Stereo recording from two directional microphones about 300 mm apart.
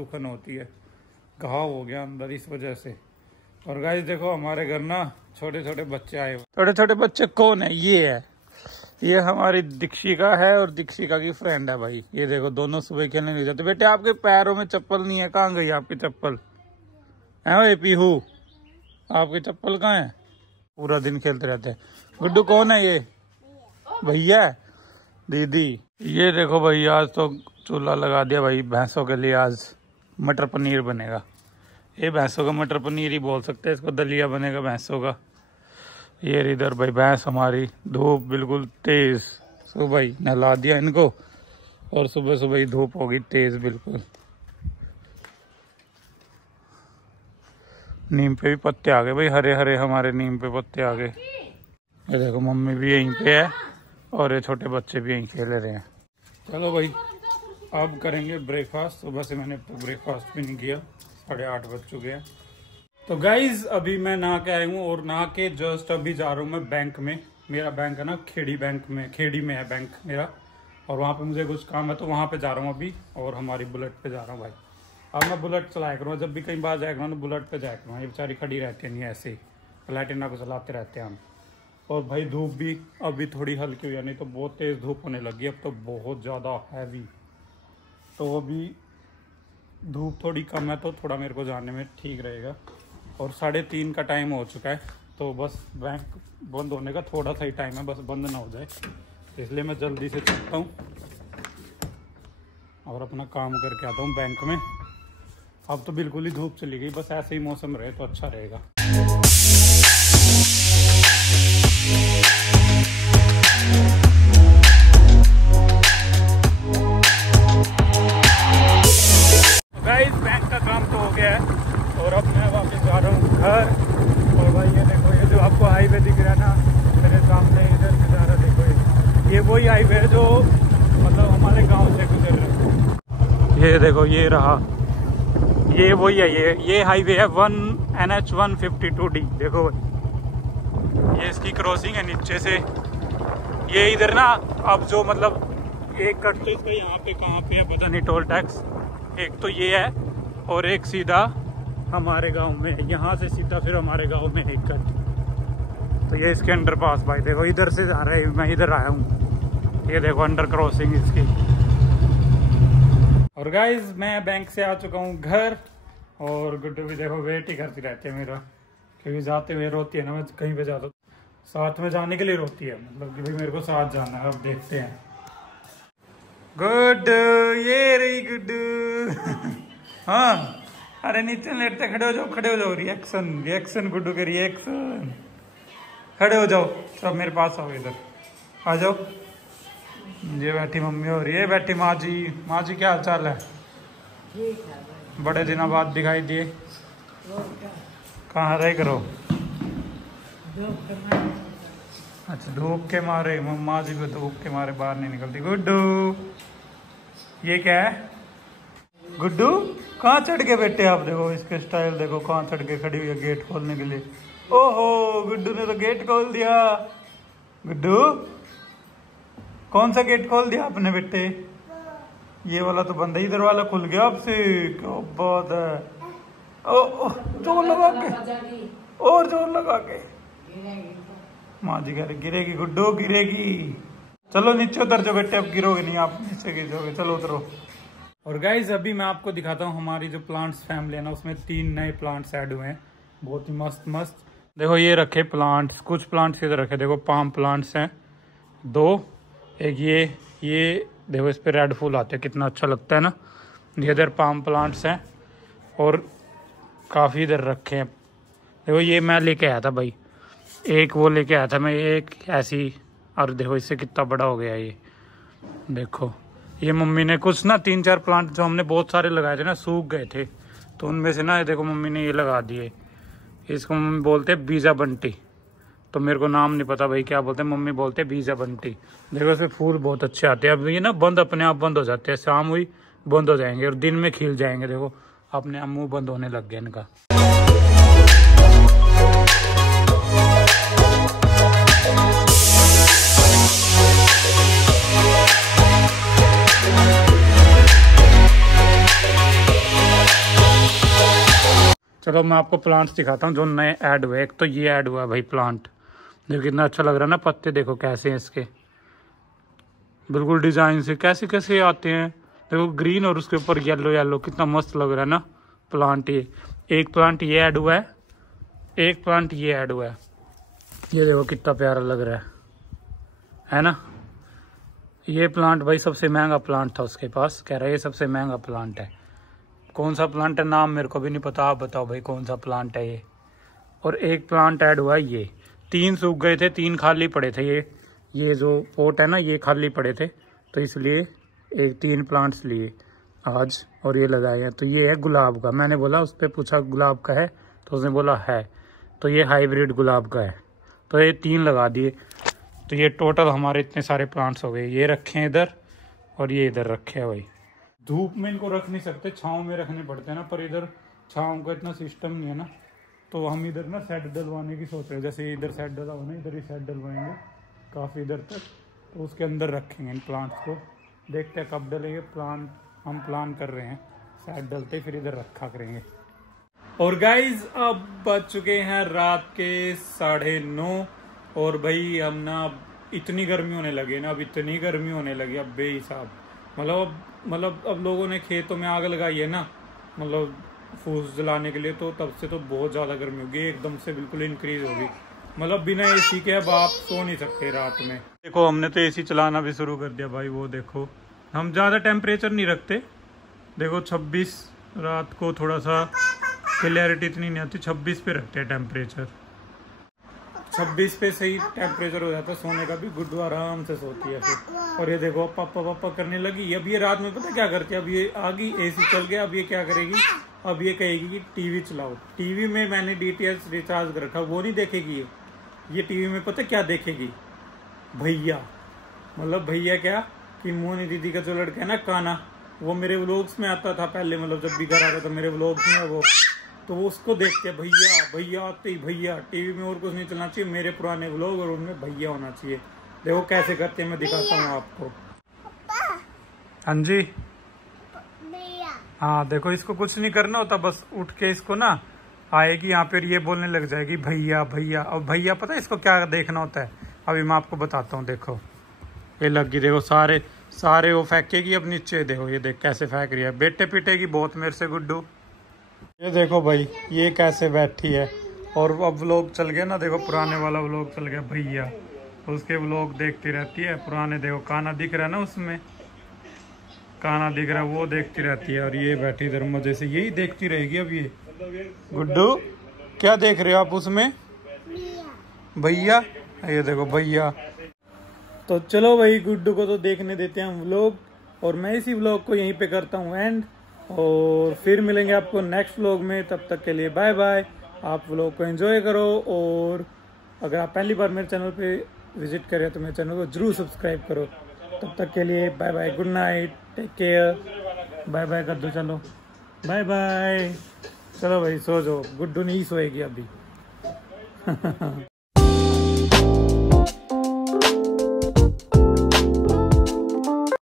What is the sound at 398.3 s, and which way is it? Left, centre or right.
A man's voice, centre.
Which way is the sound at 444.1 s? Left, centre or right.
Left.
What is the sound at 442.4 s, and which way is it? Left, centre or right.
Speech, centre.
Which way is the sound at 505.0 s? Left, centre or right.
Centre.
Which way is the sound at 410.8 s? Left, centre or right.
Centre.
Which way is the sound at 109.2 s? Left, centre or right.
Centre.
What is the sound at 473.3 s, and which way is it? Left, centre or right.
Speech, centre.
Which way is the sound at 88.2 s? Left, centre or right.
Centre.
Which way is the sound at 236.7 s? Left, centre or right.
Centre.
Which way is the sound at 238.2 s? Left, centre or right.
Centre.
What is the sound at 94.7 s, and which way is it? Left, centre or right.
A man's voice, centre.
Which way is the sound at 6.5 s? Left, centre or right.
Centre.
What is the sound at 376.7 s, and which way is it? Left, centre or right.
Speech, centre.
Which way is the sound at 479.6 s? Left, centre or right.
Centre.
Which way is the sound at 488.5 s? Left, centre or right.
Centre.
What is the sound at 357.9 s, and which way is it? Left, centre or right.
Speech, centre.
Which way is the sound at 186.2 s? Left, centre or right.
Centre.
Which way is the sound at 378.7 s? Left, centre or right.
Centre.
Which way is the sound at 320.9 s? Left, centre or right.
Centre.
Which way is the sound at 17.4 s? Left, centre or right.
Centre.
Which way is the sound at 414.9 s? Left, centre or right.
Centre.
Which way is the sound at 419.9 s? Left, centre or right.
Left.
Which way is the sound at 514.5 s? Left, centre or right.
Centre.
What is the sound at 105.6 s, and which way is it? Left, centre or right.
A man's voice, centre.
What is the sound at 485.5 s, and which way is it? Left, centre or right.
A man's voice, centre.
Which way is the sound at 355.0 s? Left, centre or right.
Centre.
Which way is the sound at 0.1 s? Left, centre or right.
Centre.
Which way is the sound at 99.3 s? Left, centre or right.
Centre.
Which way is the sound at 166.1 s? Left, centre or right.
Centre.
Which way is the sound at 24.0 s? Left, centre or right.
Centre.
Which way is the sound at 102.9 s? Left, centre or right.
Centre.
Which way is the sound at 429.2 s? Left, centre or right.
Centre.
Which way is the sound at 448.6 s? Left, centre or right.
Centre.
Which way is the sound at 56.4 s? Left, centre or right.
Centre.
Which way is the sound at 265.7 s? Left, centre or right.
Centre.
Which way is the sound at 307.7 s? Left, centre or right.
Centre.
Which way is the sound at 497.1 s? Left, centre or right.
Centre.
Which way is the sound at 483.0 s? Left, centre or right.
Centre.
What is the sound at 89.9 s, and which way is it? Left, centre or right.
A man's voice, centre.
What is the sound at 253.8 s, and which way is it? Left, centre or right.
Speech, centre.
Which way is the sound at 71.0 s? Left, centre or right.
Centre.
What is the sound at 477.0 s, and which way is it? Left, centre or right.
Speech, centre.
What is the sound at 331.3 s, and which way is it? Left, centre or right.
A man's voice, centre.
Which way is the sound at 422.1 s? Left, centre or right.
Centre.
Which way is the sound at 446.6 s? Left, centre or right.
Centre.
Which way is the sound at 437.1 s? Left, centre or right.
Centre.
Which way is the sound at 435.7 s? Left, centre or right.
Left.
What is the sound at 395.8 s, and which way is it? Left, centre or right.
Speech, left.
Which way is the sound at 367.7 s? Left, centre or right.
Centre.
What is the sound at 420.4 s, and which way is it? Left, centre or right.
A man's voice, centre.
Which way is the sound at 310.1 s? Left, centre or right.
Centre.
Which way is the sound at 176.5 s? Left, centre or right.
Centre.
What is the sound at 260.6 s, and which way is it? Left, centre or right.
A man's voice, centre.